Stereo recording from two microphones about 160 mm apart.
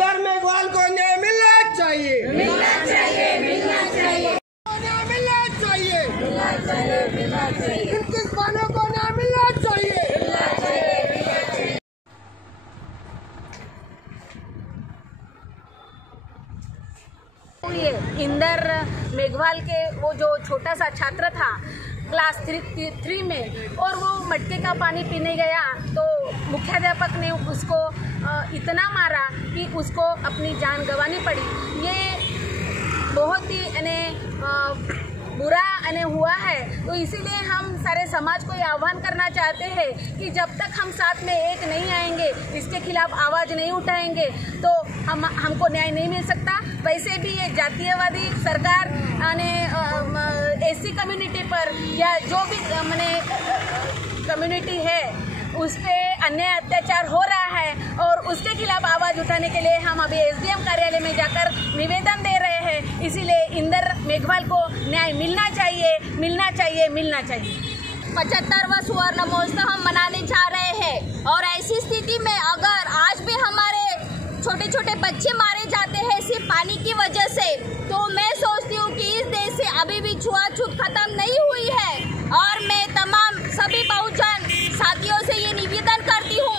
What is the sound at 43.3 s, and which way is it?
Speech, 15° left (ahead or behind).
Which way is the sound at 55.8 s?
10° left (ahead or behind).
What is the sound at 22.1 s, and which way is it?
A woman's voice, 10° left (ahead or behind).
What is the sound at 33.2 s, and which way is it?
A woman's voice, 15° left (ahead or behind).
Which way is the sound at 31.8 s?
15° left (ahead or behind).